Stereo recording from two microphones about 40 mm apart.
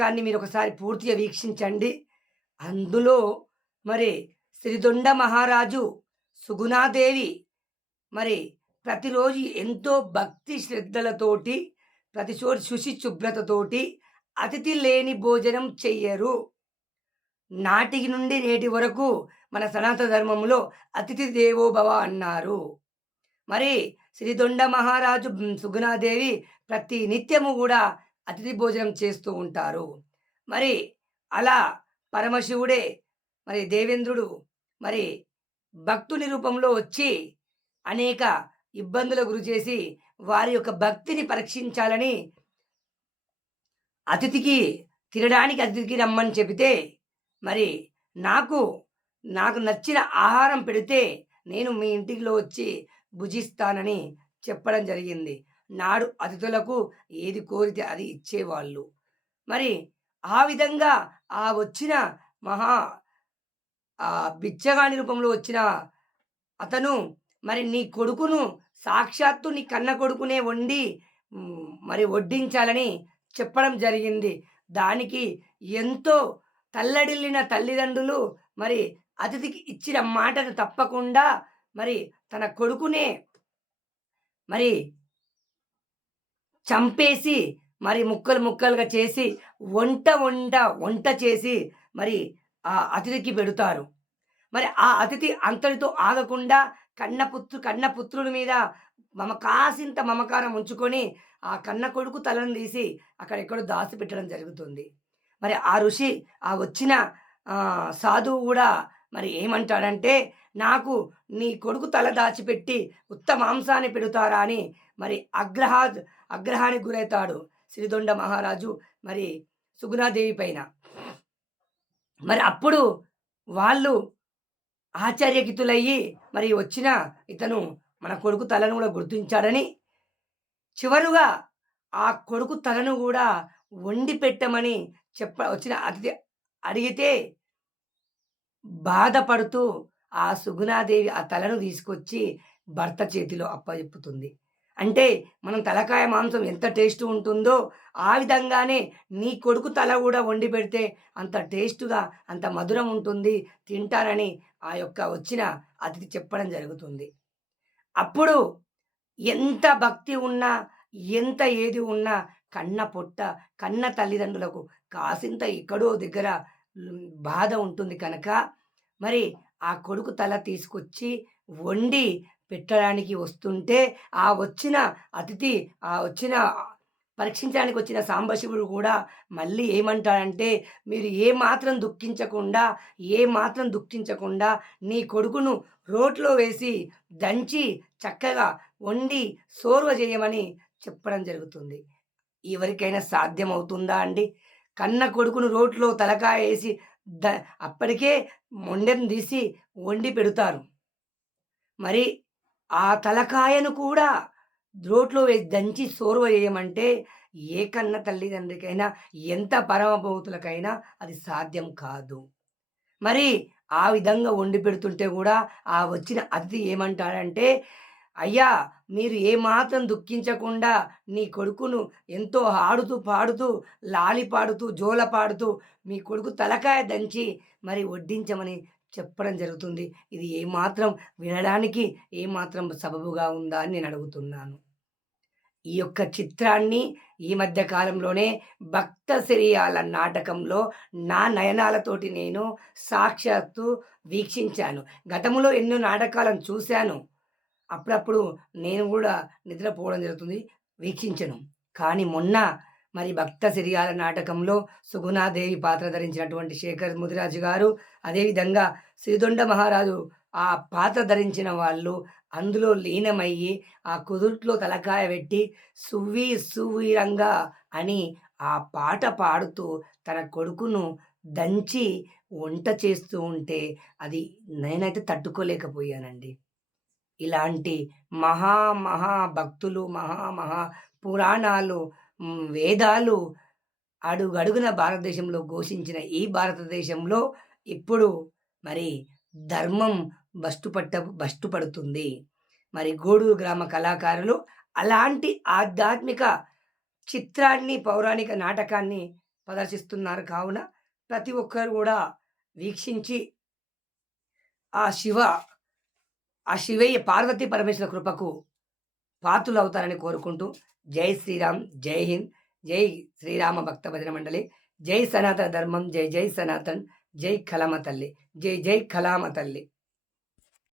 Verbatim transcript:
దాన్ని మీరు ఒకసారి పూర్తిగా వీక్షించండి. అందులో మరి శ్రీదొండ మహారాజు, సుగుణాదేవి మరి ప్రతిరోజు ఎంతో భక్తి శ్రద్ధలతోటి ప్రతి చోటు శుచి శుభ్రతతోటి అతిథి లేని భోజనం చెయ్యరు. నాటికి నుండి నేటి వరకు మన సనాతన ధర్మంలో అతిథి దేవో భవ అన్నారు. మరి శ్రీదొండ మహారాజు, సుగుణాదేవి ప్రతి నిత్యము కూడా అతిథి భోజనం చేస్తూ ఉంటారు. మరి అలా పరమశివుడే మరి దేవేంద్రుడు మరి భక్తుని రూపంలో వచ్చి అనేక ఇబ్బందులకు గురి చేసి వారి యొక్క భక్తిని పరీక్షించాలని అతిథికి తినడానికి అతిథికి రమ్మని చెబితే, మరి నాకు నాకు నచ్చిన ఆహారం పెడితే నేను మీ ఇంటిలో వచ్చి భుజిస్తానని చెప్పడం జరిగింది. నాడు అతిథులకు ఏది కోరితే అది ఇచ్చేవాళ్ళు. మరి ఆ విధంగా ఆ వచ్చిన మహా ఆ బిచ్చగాని రూపంలో వచ్చిన అతను మరి నీ కొడుకును సాక్షాత్తు నీ కన్న కొడుకునే వండి మరి వడ్డించాలని చెప్పడం జరిగింది. దానికి ఎంతో తల్లడిల్లిన తల్లిదండ్రులు మరి అతిథికి ఇచ్చిన మాటను తప్పకుండా మరి తన కొడుకునే మరి చంపేసి మరి ముక్కలు ముక్కలుగా చేసి వంట వంట వంట చేసి మరి ఆ అతిథికి పెడతారు. మరి ఆ అతిథి అంతటితో ఆగకుండా కన్నపుత్రు కన్నపుత్రుడి మీద మమ కాసింత మమకారం ఉంచుకొని ఆ కన్న కొడుకు తలను తీసి అక్కడెక్కడో దాచి పెట్టడం జరుగుతుంది. మరి ఆ ఋషి ఆ వచ్చిన సాధువు కూడా మరి ఏమంటాడంటే, నాకు నీ కొడుకు తల దాచిపెట్టి ఉత్త మాంసాన్ని పెడతారా అని మరి అగ్రహ అగ్రహానికి గురవుతాడు శ్రీదొండ మహారాజు మరి సుగుణాదేవి పైన. మరి అప్పుడు వాళ్ళు ఆశ్చర్యకితులయ్యి మరి వచ్చిన ఇతను మన కొడుకు తలను కూడా గుర్తించాడని చివరుగా ఆ కొడుకు తలను కూడా వండి పెట్టమని చెప్ప వచ్చిన అతిథి అడిగితే బాధపడుతూ ఆ సుగుణాదేవి ఆ తలను తీసుకొచ్చి భర్త చేతిలో అప్పచెప్పుతుంది. అంటే మనం తలకాయ మాంసం ఎంత టేస్ట్ ఉంటుందో ఆ విధంగానే నీ కొడుకు తల కూడా వండి పెడితే అంత టేస్టుగా అంత మధురం ఉంటుంది, తింటారని ఆ యొక్క వచ్చిన అతిథి చెప్పడం జరుగుతుంది. అప్పుడు ఎంత భక్తి ఉన్నా ఎంత ఏది ఉన్నా కన్న పొట్ట కన్న తల్లిదండ్రులకు కాసింత ఎక్కడో దగ్గర హ్మ్. బాధ ఉంటుంది కనుక, మరి ఆ కొడుకు తల తీసుకొచ్చి వండి పెట్టడానికి వస్తుంటే, ఆ వచ్చిన అతిథి, ఆ వచ్చిన పరీక్షించడానికి వచ్చిన సాంబశివుడు కూడా మళ్ళీ ఏమంటాడంటే, "మీరు ఏమాత్రం దుఃఖించకుండా, ఏమాత్రం దుఃఖించకుండా నీ కొడుకును రోట్లో వేసి, దంచి, చక్కగా వండి సోర్వ జేయమని" చెప్పడం జరుగుతుంది. ఎవరికైనా సాధ్యమవుతుందా అండి? కన్న కొడుకును రోట్లో తలకాయ ఏసి ద అప్పటికే మొండెం తీసి వండి పెడతారు. మరి ఆ తలకాయను కూడా రోట్లో వేసి దంచి సోర్వ చేయమంటే ఏ కన్న తల్లిదండ్రికైనా, ఎంత పరమభౌతులకైనా అది సాధ్యం కాదు. మరి ఆ విధంగా వండి పెడుతుంటే గూడా ఆ వచ్చిన అతిథి ఏమంటాడంటే, "అయ్యా! మీరు ఏమాత్రం దుఃఖించకుండా నీ కొడుకును ఎంతో ఆడుతూ, పాడుతూ, లాలి పాడుతూ, జోల పాడుతూ మీ కొడుకు తలకాయ దంచి మరి వడ్డించమని" చెప్పడం జరుగుతుంది. ఇది ఏమాత్రం వినడానికి ఏమాత్రం సబబుగా ఉందా అని నేను అడుగుతున్నాను. ఈ యొక్క చిత్రాన్ని ఈ మధ్య కాలంలోనే 'భక్త సిరియాల' నాటకంలో నా నయనాలతోటి నేను సాక్షాత్తు వీక్షించాను. గతంలో ఎన్నో నాటకాలను చూశాను. అప్పుడప్పుడు నేను గూడా నిద్రపోవడం జరుగుతుంది, వీక్షించను. కానీ మొన్న మరి 'భక్త సిరియాల' నాటకంలో సుగుణాదేవి పాత్ర ధరించినటువంటి శేఖర్ ముదిరాజు గారు, అదేవిధంగా శ్రీదొండ మహారాజు ఆ పాత్ర ధరించిన వాళ్ళు అందులో లీనమయ్యి, ఆ కుదుట్లో తలకాయ పెట్టి సువ్వి సువ్విరంగా అని ఆ పాట పాడుతూ తన కొడుకును దంచి వంట చేస్తూ ఉంటే అది నేనైతే తట్టుకోలేకపోయానండి. ఇలాంటి మహా మహా భక్తులు, మహా మహా పురాణాలు, హ్మ్, వేదాలు అడుగడుగున భారతదేశంలో ఘోషించిన ఈ భారతదేశంలో ఇప్పుడు మరి ధర్మం బస్టు పట్ట బస్టు పడుతుంది. మరి గూడూరు గ్రామ కళాకారులు అలాంటి ఆధ్యాత్మిక చిత్రాన్ని, పౌరాణిక నాటకాన్ని ప్రదర్శిస్తున్నారు. కావున ప్రతి ఒక్కరు కూడా వీక్షించి ఆ శివ ఆ శివయ్య పార్వతీ పరమేశ్వర కృపకు పాత్రులవుతారని కోరుకుంటూ, జై శ్రీరామ్, జై హింద్, జై శ్రీరామ భక్త భజన మండలి, జై సనాతన ధర్మం, జై జై సనాతన్, జై కలామ తల్లి, జై జై కలామ తల్లి.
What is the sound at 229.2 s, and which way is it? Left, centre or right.
A woman's voice, right.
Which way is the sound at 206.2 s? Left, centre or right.
Right.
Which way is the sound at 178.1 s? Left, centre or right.
Centre.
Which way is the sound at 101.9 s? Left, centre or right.
Right.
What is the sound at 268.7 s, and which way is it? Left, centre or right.
Speech, centre.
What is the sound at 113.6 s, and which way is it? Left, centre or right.
Speech, right.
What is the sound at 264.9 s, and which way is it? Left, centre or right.
Speech, right.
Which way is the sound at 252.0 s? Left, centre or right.
Right.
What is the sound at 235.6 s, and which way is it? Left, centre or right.
A woman's voice, right.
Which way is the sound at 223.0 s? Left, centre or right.
Centre.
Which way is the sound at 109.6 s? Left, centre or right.
Right.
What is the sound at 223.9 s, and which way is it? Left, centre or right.
Speech, right.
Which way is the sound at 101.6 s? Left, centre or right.
Centre.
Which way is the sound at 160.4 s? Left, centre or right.
Right.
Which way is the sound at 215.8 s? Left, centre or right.
Centre.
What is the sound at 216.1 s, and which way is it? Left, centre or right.
Speech, right.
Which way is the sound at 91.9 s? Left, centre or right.
Right.